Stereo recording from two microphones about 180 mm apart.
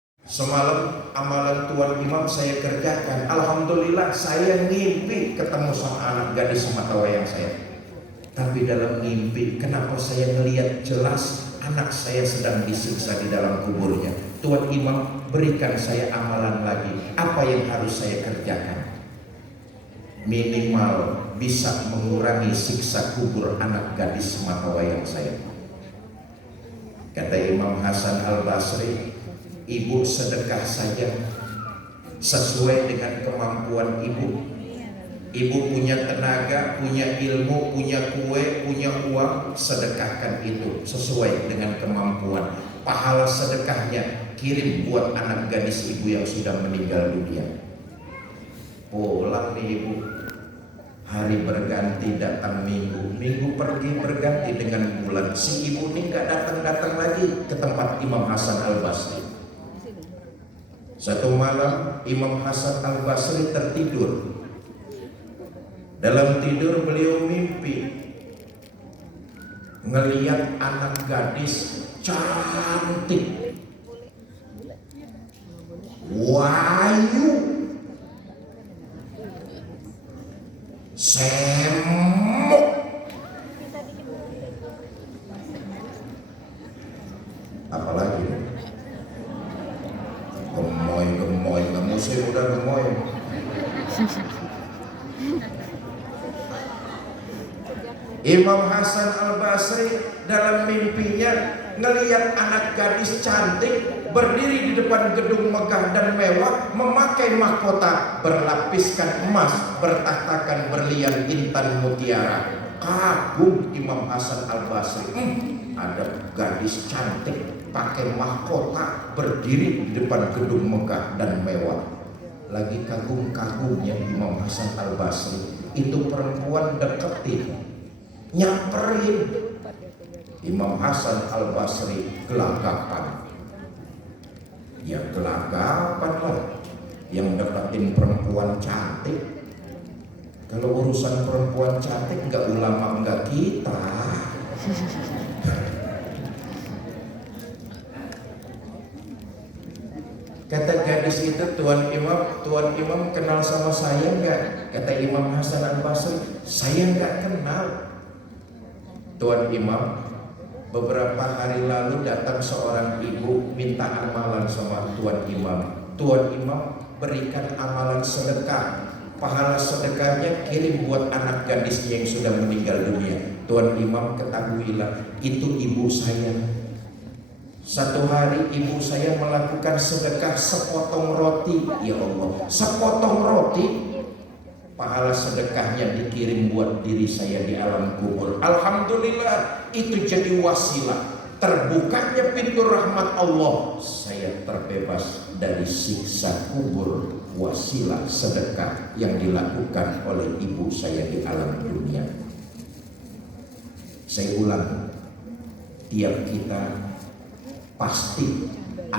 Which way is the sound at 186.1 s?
30° right (ahead or behind).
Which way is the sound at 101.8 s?
25° right (ahead or behind).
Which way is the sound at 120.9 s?
25° right (ahead or behind).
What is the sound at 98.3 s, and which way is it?
A man's voice, 25° right (ahead or behind).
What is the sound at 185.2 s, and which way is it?
A man's voice, 30° right (ahead or behind).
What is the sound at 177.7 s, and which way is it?
A man's voice, 30° right (ahead or behind).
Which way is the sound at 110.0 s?
25° right (ahead or behind).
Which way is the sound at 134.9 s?
30° right (ahead or behind).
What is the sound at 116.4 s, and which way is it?
A man's voice, 25° right (ahead or behind).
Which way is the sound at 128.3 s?
25° right (ahead or behind).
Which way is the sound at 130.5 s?
30° right (ahead or behind).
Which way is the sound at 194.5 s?
30° right (ahead or behind).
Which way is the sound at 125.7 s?
25° right (ahead or behind).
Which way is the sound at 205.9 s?
30° right (ahead or behind).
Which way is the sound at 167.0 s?
30° right (ahead or behind).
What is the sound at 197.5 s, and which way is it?
A man's voice, 30° right (ahead or behind).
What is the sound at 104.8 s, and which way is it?
A man's voice, 25° right (ahead or behind).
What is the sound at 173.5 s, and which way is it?
A man's voice, 30° right (ahead or behind).